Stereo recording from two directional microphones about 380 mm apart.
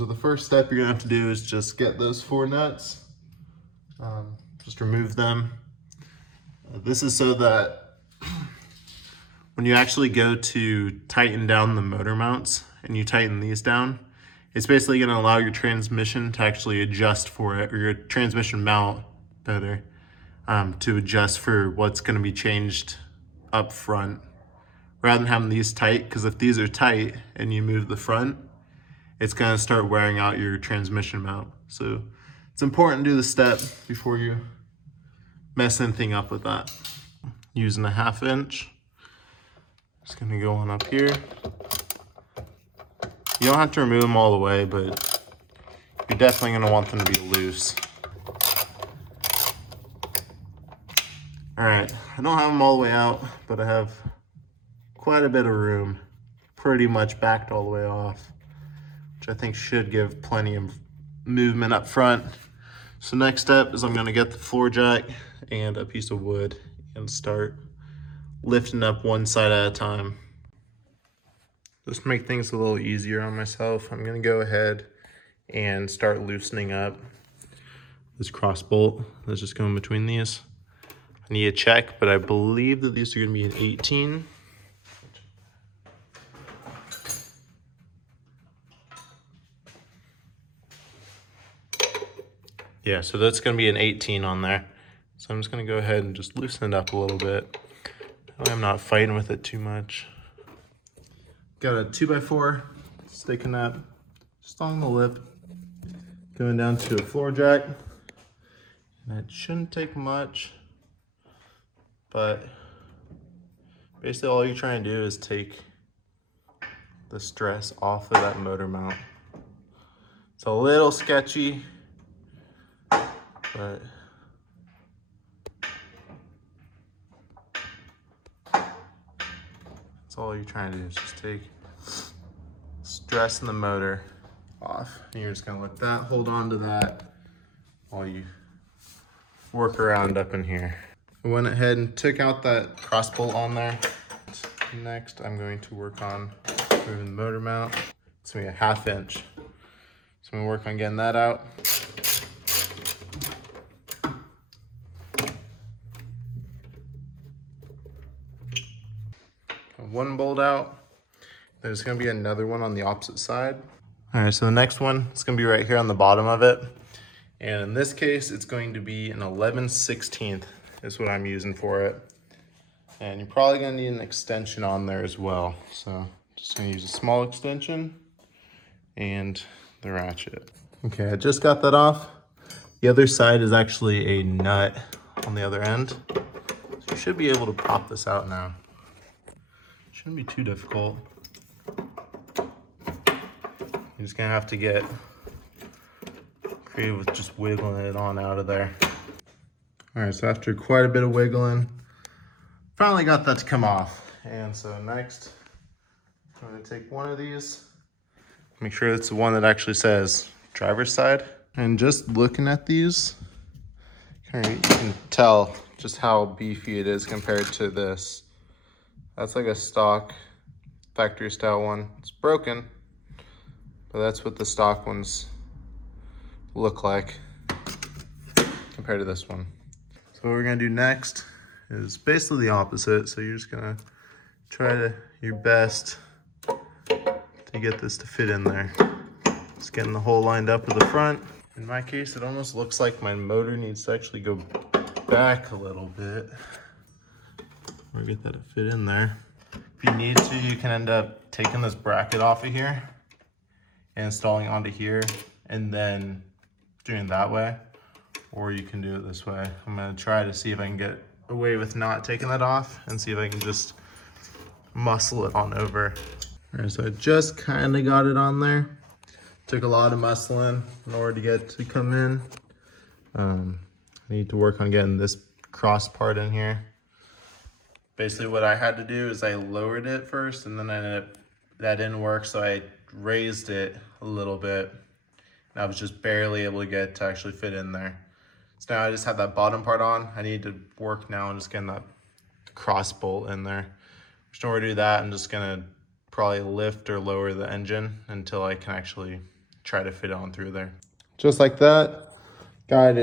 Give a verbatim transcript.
So the first step you're gonna have to do is just get those four nuts, um, just remove them. Uh, this is so that when you actually go to tighten down the motor mounts and you tighten these down, it's basically gonna allow your transmission to actually adjust for it, or your transmission mount better, um, to adjust for what's gonna be changed up front, rather than having these tight, because if these are tight and you move the front, it's gonna start wearing out your transmission mount. So it's important to do the step before you mess anything up with that. Using a half inch, just gonna go on up here. You don't have to remove them all the way, but you're definitely gonna want them to be loose. All right, I don't have them all the way out, but I have quite a bit of room, pretty much backed all the way off, which I think should give plenty of movement up front. So next step is I'm gonna get the floor jack and a piece of wood and start lifting up one side at a time. Just to make things a little easier on myself, I'm gonna go ahead and start loosening up this cross bolt that's just going between these. I need to check, but I believe that these are gonna be an eighteen. Yeah, so that's gonna be an eighteen on there. So I'm just gonna go ahead and just loosen it up a little bit. That way I'm not fighting with it too much. Got a two by four sticking up just on the lip, going down to a floor jack. And it shouldn't take much, but basically all you're trying to do is take the stress off of that motor mount. It's a little sketchy, but that's all you're trying to do is just take stress in the motor off. And you're just gonna let that hold on to that while you work around up in here. I went ahead and took out that cross bolt on there. Next, I'm going to work on moving the motor mount. It's gonna be a half inch. So I'm gonna work on getting that out. One bolt out. There's gonna be another one on the opposite side. All right, so the next one is gonna be right here on the bottom of it. And in this case, it's going to be an eleven sixteenth is what I'm using for it. And you're probably gonna need an extension on there as well. So just gonna use a small extension and the ratchet. Okay, I just got that off. The other side is actually a nut on the other end. So you should be able to pop this out now. Shouldn't be too difficult. You're just gonna have to get creative with just wiggling it on out of there. All right, so after quite a bit of wiggling, finally got that to come off. And so next, I'm gonna take one of these, make sure it's the one that actually says driver's side. And just looking at these, you can tell just how beefy it is compared to this. That's like a stock factory style one. It's broken, but that's what the stock ones look like compared to this one. So what we're gonna do next is basically the opposite. So you're just gonna try to your best to get this to fit in there. Just getting the hole lined up at the front. In my case, it almost looks like my motor needs to actually go back a little bit. Or get that to fit in there. If you need to, you can end up taking this bracket off of here and installing onto here and then doing it that way. Or you can do it this way. I'm gonna try to see if I can get away with not taking that off and see if I can just muscle it on over. All right, so I just kind of got it on there. Took a lot of muscling in order to get it to come in. Um, I need to work on getting this cross part in here. Basically what I had to do is I lowered it first and then I ended up, that didn't work, so I raised it a little bit. And I was just barely able to get it to actually fit in there. So now I just have that bottom part on. I need to work now on just getting that cross bolt in there. Just in order to do that, I'm just gonna probably lift or lower the engine until I can actually try to fit it on through there. Just like that, got it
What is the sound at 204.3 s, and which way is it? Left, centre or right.
Speech, centre.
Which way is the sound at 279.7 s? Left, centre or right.
Centre.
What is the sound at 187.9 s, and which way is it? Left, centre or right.
Speech, centre.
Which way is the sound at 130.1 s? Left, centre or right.
Centre.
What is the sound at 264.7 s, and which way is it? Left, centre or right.
Speech, centre.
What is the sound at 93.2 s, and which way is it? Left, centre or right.
Speech, centre.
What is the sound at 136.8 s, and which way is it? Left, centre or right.
Speech, left.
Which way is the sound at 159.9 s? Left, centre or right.
Centre.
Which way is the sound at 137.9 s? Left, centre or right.
Centre.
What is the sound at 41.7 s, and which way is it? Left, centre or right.
Mechanisms, left.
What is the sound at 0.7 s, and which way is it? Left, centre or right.
Speech, centre.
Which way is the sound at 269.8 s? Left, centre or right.
Left.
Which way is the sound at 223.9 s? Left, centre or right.
Centre.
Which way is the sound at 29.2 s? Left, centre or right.
Centre.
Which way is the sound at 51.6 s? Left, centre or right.
Centre.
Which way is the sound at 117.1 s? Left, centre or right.
Centre.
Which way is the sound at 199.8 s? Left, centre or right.
Centre.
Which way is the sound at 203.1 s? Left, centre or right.
Centre.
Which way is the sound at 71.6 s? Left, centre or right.
Centre.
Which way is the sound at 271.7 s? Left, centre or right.
Left.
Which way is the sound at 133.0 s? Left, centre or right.
Centre.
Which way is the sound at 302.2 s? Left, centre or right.
Centre.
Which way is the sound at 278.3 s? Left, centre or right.
Centre.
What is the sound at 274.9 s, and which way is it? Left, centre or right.
Speech, centre.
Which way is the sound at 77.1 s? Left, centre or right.
Left.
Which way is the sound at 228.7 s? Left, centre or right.
Centre.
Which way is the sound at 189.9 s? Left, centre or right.
Centre.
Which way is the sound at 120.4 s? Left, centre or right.
Centre.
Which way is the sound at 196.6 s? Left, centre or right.
Centre.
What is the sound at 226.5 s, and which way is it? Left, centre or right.
Speech, centre.